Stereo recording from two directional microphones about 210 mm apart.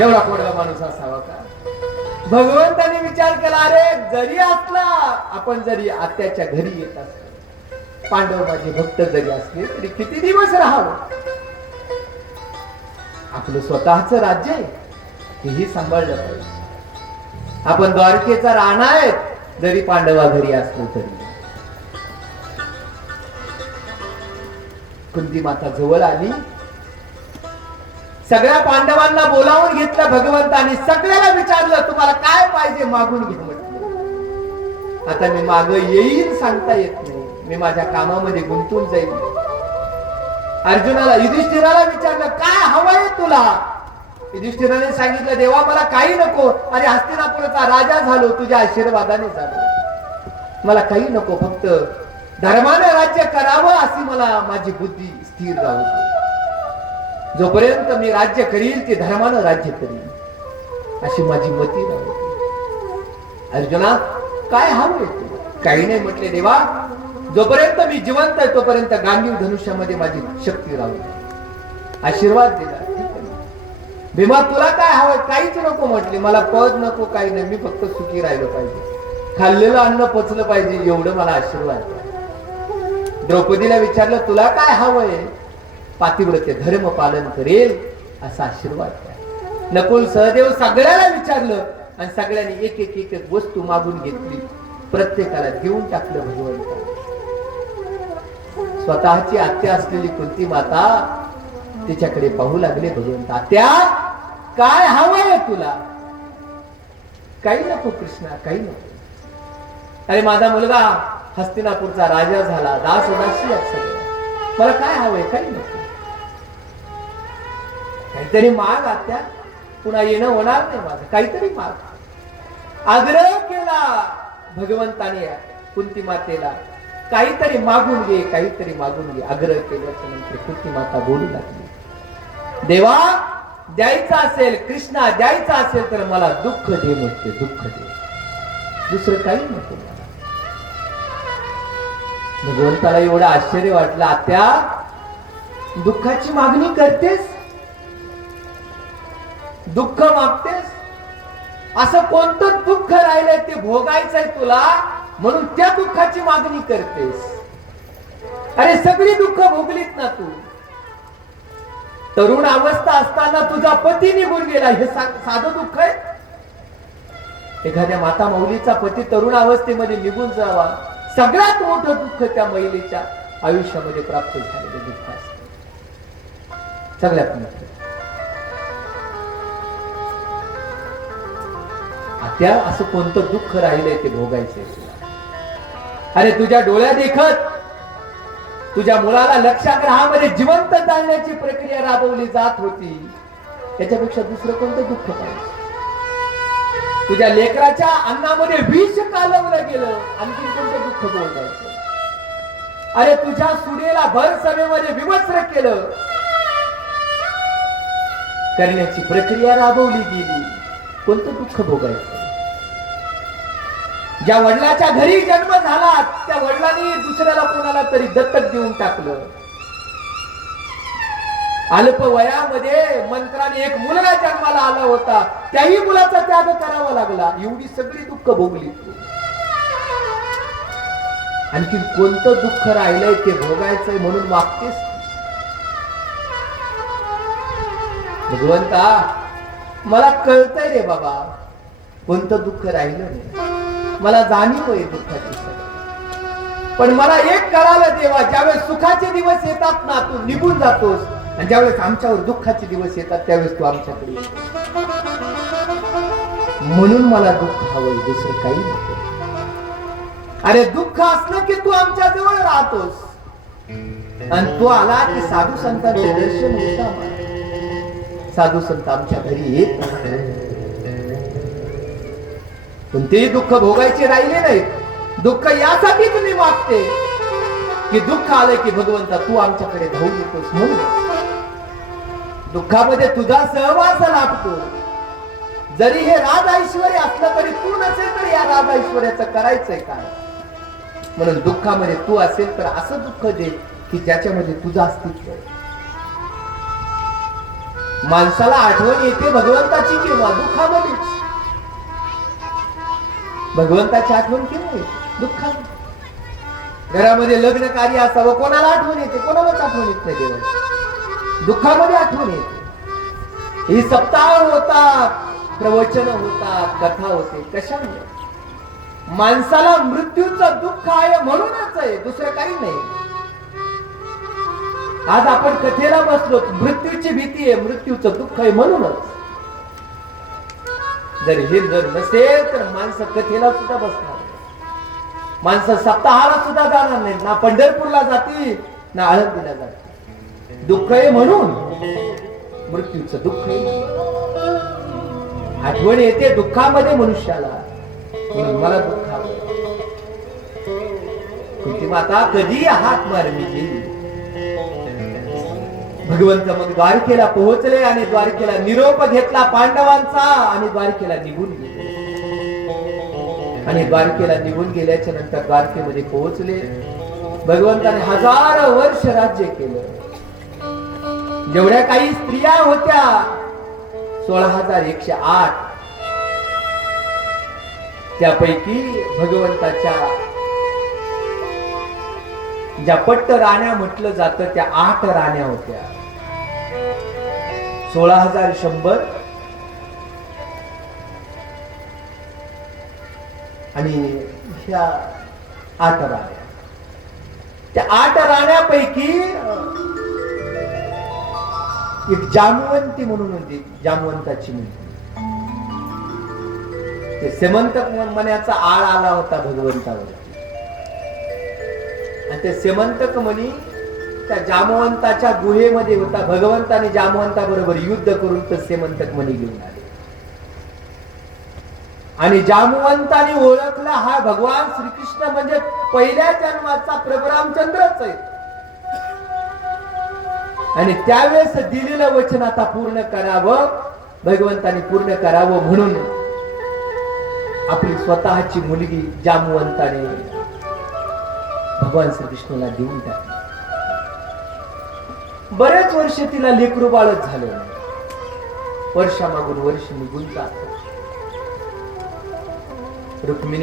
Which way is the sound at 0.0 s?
25° right (ahead or behind).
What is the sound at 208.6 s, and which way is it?
A man's voice, 25° right (ahead or behind).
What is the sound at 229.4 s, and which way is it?
Music, 25° right (ahead or behind).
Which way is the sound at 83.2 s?
25° right (ahead or behind).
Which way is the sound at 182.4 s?
25° right (ahead or behind).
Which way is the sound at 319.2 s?
25° right (ahead or behind).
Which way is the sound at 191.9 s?
25° right (ahead or behind).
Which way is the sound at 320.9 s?
25° right (ahead or behind).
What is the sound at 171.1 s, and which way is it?
Speech, 25° right (ahead or behind).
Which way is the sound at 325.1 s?
25° right (ahead or behind).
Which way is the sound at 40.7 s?
20° right (ahead or behind).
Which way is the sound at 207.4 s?
25° right (ahead or behind).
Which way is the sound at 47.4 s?
20° right (ahead or behind).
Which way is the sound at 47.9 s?
20° right (ahead or behind).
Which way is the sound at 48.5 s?
20° right (ahead or behind).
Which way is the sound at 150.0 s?
25° right (ahead or behind).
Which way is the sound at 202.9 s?
25° right (ahead or behind).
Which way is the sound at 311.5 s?
20° right (ahead or behind).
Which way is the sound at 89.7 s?
25° right (ahead or behind).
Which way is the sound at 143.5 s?
25° right (ahead or behind).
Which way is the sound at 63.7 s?
25° right (ahead or behind).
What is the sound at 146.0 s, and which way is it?
Speech, 25° right (ahead or behind).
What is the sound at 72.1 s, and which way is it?
A man's voice, 25° right (ahead or behind).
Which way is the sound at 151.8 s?
25° right (ahead or behind).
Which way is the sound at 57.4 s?
25° right (ahead or behind).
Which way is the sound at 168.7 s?
25° right (ahead or behind).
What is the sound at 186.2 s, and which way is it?
Speech, 25° right (ahead or behind).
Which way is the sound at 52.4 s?
20° right (ahead or behind).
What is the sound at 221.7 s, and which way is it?
Speech, 25° right (ahead or behind).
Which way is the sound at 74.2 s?
25° right (ahead or behind).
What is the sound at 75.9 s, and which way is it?
A man's voice, 25° right (ahead or behind).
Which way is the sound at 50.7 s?
20° right (ahead or behind).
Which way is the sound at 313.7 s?
20° right (ahead or behind).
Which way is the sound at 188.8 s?
25° right (ahead or behind).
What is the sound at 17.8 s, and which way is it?
A man's voice, 20° right (ahead or behind).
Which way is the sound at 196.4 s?
25° right (ahead or behind).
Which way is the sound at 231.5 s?
25° right (ahead or behind).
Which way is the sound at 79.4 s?
20° right (ahead or behind).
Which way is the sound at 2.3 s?
25° right (ahead or behind).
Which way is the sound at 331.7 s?
25° right (ahead or behind).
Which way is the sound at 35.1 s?
20° right (ahead or behind).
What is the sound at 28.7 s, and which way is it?
Speech, 25° right (ahead or behind).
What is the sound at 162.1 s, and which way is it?
Speech, 25° right (ahead or behind).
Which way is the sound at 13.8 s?
20° right (ahead or behind).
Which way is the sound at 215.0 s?
25° right (ahead or behind).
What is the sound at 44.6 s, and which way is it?
Speech, 20° right (ahead or behind).